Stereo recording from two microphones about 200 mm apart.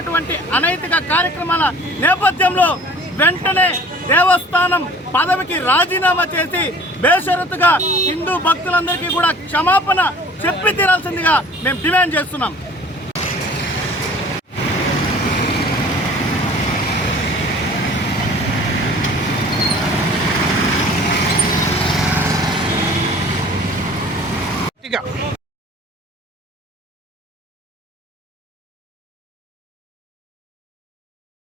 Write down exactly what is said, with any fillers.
అనైతిక కార్యక్రమాల నేపథ్యంలో వెంటనే దేవస్థానం పదవికి రాజీనామా చేసి బేషరతుగా హిందూ భక్తులందరికీ కూడా క్షమాపణ చెప్పి తీరాల్సిందిగా మేము డిమాండ్ చేస్తున్నాం.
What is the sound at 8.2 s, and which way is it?
Speech, 10° left (ahead or behind).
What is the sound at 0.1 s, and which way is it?
Speech, 10° left (ahead or behind).